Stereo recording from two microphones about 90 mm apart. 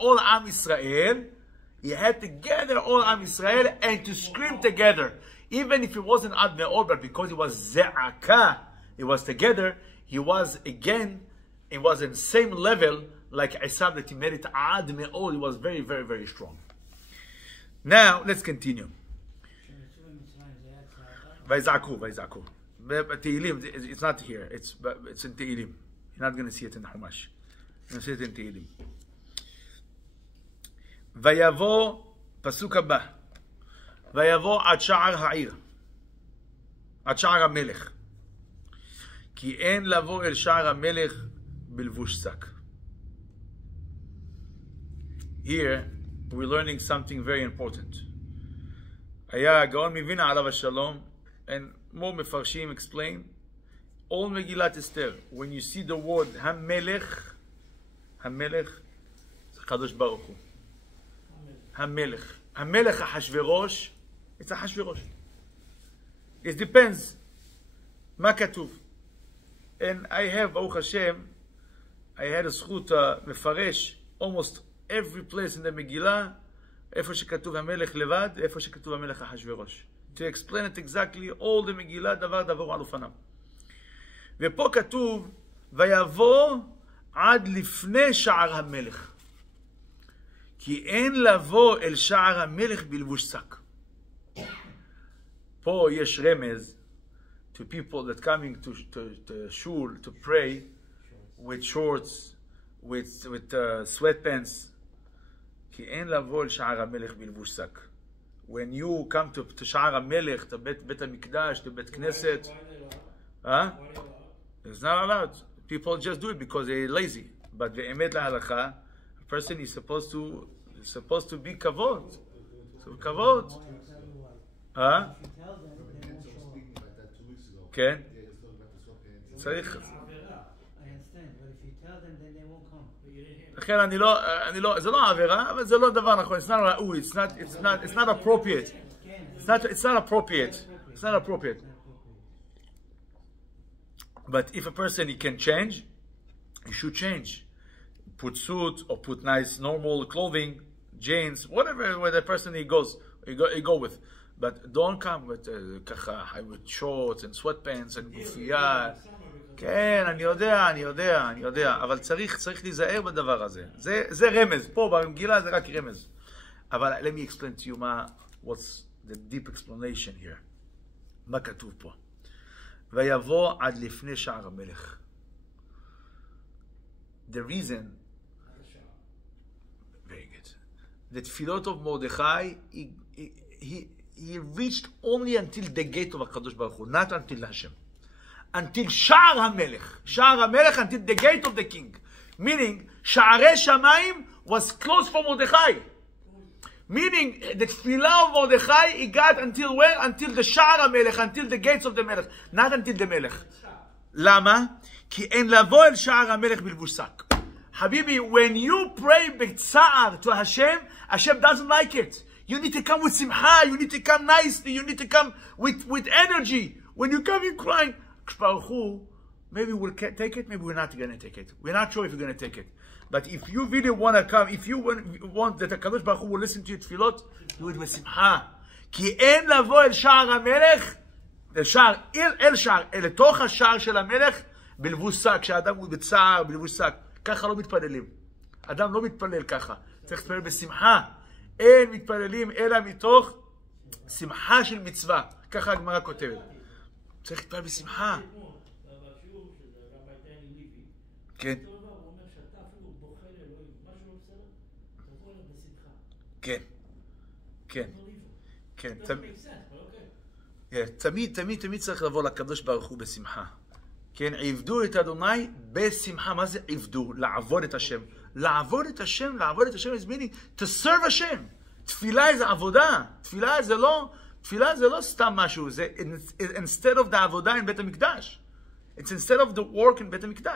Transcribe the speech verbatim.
all Am Israel. He had to gather all Am Israel and to scream together. Even if it wasn't Ad Me'od, but because it was Ze'aka, it was together, he was again, it was in the same level like Esav, that he made it Ad Me'od. It was very, very, very strong. Now, let's continue. Vayzaku, Vayzaku. Tehillim, it's not here. It's it's in Tehillim. You're not going to see it in Chumash. You're going to see it in Tehillim. Vayavo, pasuk haba. Vayavo ad sha'ar ha'ir. Ad sha'ar ha'melech. Ki en lavo el sha'ar ha'melech bilvush sak. Here, we're learning something very important. Haya Gaon Mivina alav shalom, and more Mefarshim explain, all Megillat Esther, when you see the word HaMelech, HaMelech, it's Kadosh Baruch Hu. HaMelech. HaMelech HaHashverosh, it's a Hashverosh. It depends. Ma katuv. And I have, Baruch Hashem, I had a zchut uh, mefaresh almost every place in the Megillah, איפה שכתוב המלך לבד, איפה שכתוב המלך אחשוורוש. To explain it exactly, all the Megillah, דבר דבר על אופניו. ופה כתוב, ויבוא עד לפני שער המלך. כי אין לבוא אל שער המלך בלבוש שק. פה יש רמז to people that coming to, to, to shul to pray with shorts, with, with uh, sweatpants. כי אין לבוא אל שער המלך בלבוש שק. When you come to, to שער המלך, to בית, בית המקדש, to בית כנסת, huh? It's not allowed. People just do it because they're lazy. But באמת להלכה, a person is supposed to is supposed to be kavod. So kavod. Huh? Okay. צריך. לכן אני לא, אני לא, זה לא עבירה, אבל זה לא דבר נכון. It's not ראוי. It's not, it's not, it's not appropriate. It's not, it's not appropriate. It's not appropriate. But if a person he can change, he should change. Put suit or put nice normal clothing, jeans, whatever where the person he goes, he go, he go with. But don't come with ככה, uh, with shorts and sweatpants and גופייה. כן, אני יודע, אני יודע, אני יודע, אבל צריך, צריך להיזהר בדבר הזה. זה, זה רמז. פה במגילה זה רק רמז. אבל let me explain to you מה, what's the deep explanation here. מה כתוב פה? ויבוא עד לפני שער המלך. The reason, very good, the tefillot of Mordechai, he, he, he reached only until the gate of HaKadosh Baruch Hu, not until Hashem. Until Sha'ar HaMelech. Sha'ar HaMelech, until the gate of the king. Meaning, Sha'arei Shamayim was closed for Mordechai. Meaning, the tefillah of Mordechai, he got until where? Until the Sha'ar HaMelech, until the gates of the Melech. Not until the Melech. Lama? Ki en lavo el Sha'ar HaMelech bilvush sak. Habibi, when you pray b'tza'ar to Hashem, Hashem doesn't like it. You need to come with simcha, you need to come nicely, you need to come with, with energy. When you come in crying, maybe we'll take it, maybe we're not going to take it. We're not sure if we're going to take it. But if you really want to come, if you want that the HaKadosh Baruch Hu will listen to your tefillot, do it with simcha. כי אין לבוא אל שער המלך, אל שער, אל שער, אל תוך השער של המלך, בלבוש שק, כשאדם הוא בצער, בלבוש שק. ככה לא מתפללים. אדם לא מתפלל ככה. צריך להתפלל בשמחה. אין מתפללים אלא מתוך שמחה של מצווה. ככה הגמרא כותבת. צריך להתפלל בשמחה. כן. כן. כן. כן. תמיד, תמיד, תמיד צריך לבוא לקדוש ברוך הוא בשמחה. כן, עבדו את אדוני בשמחה. מה זה עבדו? לעבוד את השם. לעבוד את השם, לעבוד את השם, is meaning to serve השם. תפילה זה עבודה. תפילה זה לא, תפילה זה לא סתם משהו. זה instead of the עבודה in בית המקדש. It's instead of the work in בית המקדש.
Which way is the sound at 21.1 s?
15° left (ahead or behind).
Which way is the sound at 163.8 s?
10° left (ahead or behind).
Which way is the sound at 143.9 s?
15° left (ahead or behind).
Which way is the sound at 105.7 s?
20° left (ahead or behind).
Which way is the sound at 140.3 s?
15° left (ahead or behind).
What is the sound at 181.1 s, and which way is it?
Speech, centre (ahead or behind).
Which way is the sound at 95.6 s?
20° left (ahead or behind).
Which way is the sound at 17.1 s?
15° left (ahead or behind).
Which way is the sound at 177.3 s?
20° left (ahead or behind).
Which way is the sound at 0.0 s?
15° left (ahead or behind).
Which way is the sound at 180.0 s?
5° left (ahead or behind).